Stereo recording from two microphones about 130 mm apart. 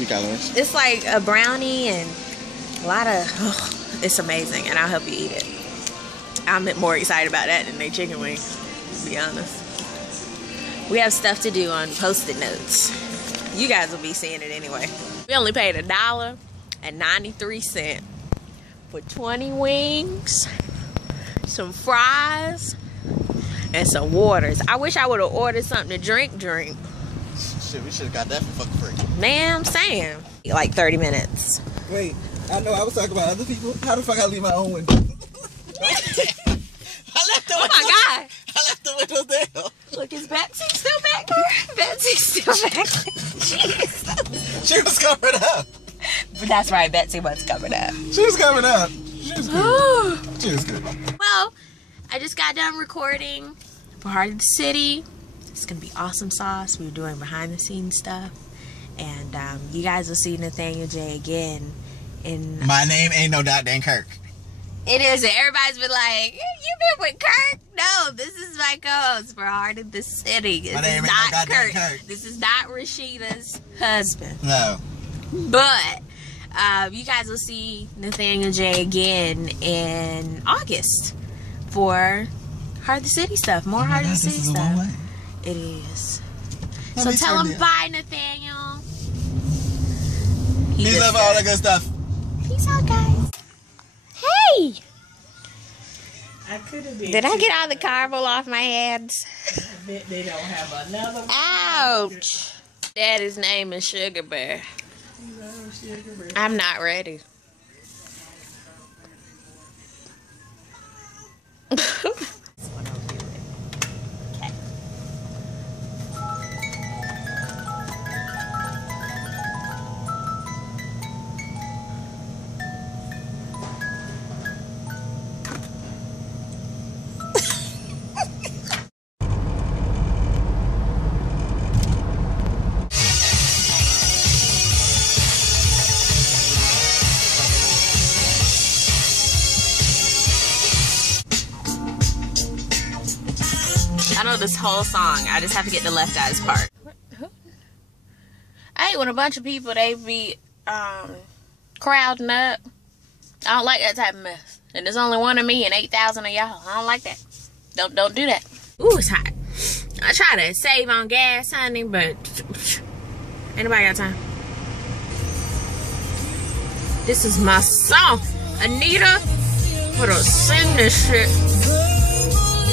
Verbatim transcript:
calories. It's like a brownie and a lot of, oh, it's amazing, and I'll help you eat it. I'm more excited about that than they chicken wings, to be honest. We have stuff to do on Post-it notes. You guys will be seeing it anyway. We only paid a dollar and ninety-three cents for twenty wings, some fries, and some waters. I wish I would have ordered something to drink, drink. Shit, we should have got that for fucking free. Man, I'm saying. Like thirty minutes. Wait, I know I was talking about other people. How the fuck I leave my own window? I left the oh my God. I left the windows there. Look, is Betsy still back there? Betsy's still back there. Jeez. She was covered up. But that's right, Betsy was covered up. She was covered up. She was good. She was good. Well, I just got done recording for Heart of the City. It's going to be awesome sauce. We were doing behind the scenes stuff. And um, you guys will see Nathaniel J again. In My name ain't no goddamn Kirk. It isn't. Everybody's been like, you've been with Kirk? No, this is my co-host for Heart of the City. This My name is not no Kirk. Kirk. This is not Rashida's husband. No. But uh, you guys will see Nathaniel J again in August for Heart of the City stuff. More oh Heart God, of the City stuff. It is. Let so tell him bye, Nathaniel. He Peace love all that good stuff. Peace out, guys. Hey! I could have been. Did I get all the caramel off my hands? I bet they don't have another one. Ouch! Daddy's name is Sugar Bear. Sugar Bear. I'm not ready. I know this whole song. I just have to get the Left Eyes part. I hate when a bunch of people, they be um, crowding up. I don't like that type of mess. And there's only one of me and eight thousand of y'all. I don't like that. Don't don't do that. Ooh, it's hot. I try to save on gas, honey, but ain't nobody got time. This is my song. Anita, for to sing this shit.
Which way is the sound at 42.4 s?
Centre (ahead or behind).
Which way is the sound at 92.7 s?
5° left (ahead or behind).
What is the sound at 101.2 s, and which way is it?
A child's voice, 35° right (ahead or behind).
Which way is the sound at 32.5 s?
60° right (ahead or behind).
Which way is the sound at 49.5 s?
10° right (ahead or behind).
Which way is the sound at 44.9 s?
90° right.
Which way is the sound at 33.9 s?
90° right.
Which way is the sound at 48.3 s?
35° right (ahead or behind).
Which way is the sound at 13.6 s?
5° left (ahead or behind).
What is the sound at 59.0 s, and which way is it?
Speech, 10° left (ahead or behind).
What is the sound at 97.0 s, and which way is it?
A woman's voice, 10° right (ahead or behind).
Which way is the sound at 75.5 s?
5° left (ahead or behind).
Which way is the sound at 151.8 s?
10° right (ahead or behind).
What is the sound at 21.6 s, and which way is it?
Speech, 5° right (ahead or behind).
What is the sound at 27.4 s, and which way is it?
Speech, 25° right (ahead or behind).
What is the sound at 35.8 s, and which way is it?
Speech, 15° right (ahead or behind).